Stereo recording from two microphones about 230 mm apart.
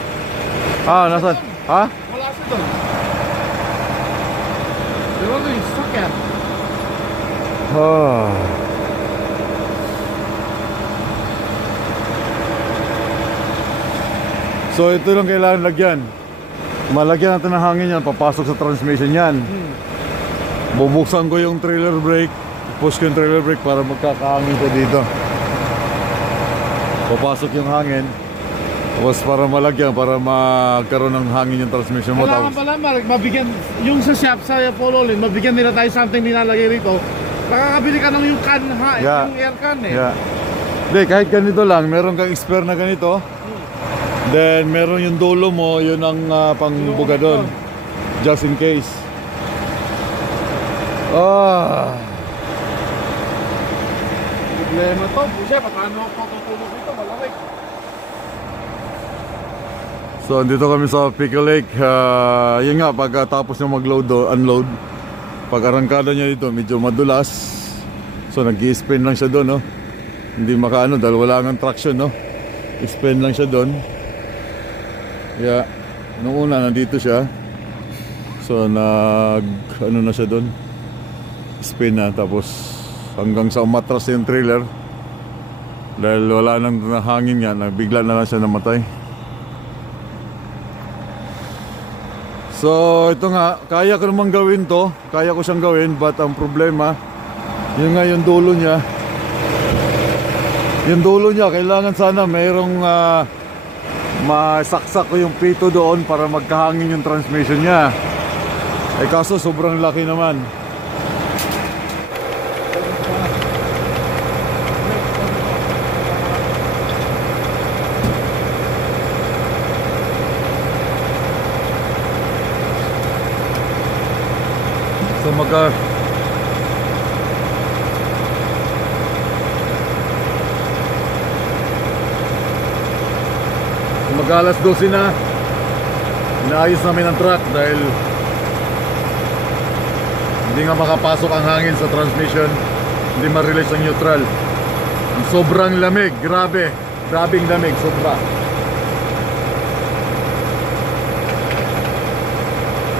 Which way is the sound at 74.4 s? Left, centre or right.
Left.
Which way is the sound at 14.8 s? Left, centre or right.
Right.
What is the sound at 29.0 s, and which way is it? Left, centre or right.
Speech, right.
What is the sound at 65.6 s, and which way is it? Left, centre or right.
A man's voice, right.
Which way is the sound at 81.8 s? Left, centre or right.
Right.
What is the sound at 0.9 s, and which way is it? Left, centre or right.
Speech, centre.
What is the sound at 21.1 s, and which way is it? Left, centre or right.
Speech, right.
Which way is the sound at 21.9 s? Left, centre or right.
Right.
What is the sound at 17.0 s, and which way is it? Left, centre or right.
A man's voice, centre.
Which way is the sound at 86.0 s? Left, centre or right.
Right.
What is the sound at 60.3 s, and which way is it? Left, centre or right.
Speech, centre.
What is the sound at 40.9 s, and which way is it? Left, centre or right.
Speech, centre.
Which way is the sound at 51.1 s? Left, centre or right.
Centre.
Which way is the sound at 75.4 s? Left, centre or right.
Right.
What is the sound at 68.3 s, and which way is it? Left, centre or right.
A man's voice, right.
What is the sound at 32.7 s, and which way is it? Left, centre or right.
Speech, left.